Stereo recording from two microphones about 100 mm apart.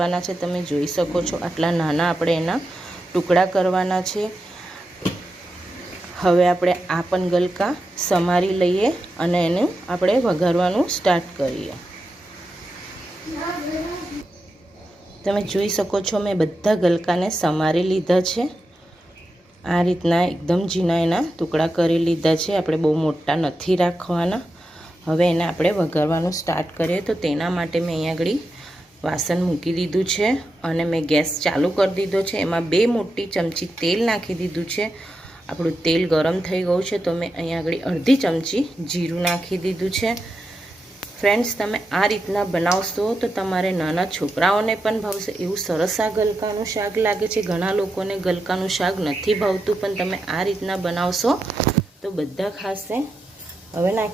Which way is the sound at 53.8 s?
25° right (ahead or behind).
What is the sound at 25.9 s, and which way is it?
Speech, 25° left (ahead or behind).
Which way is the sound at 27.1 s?
Centre (ahead or behind).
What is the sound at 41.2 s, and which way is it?
A woman's voice, 5° left (ahead or behind).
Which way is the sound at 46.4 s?
35° right (ahead or behind).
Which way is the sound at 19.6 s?
5° left (ahead or behind).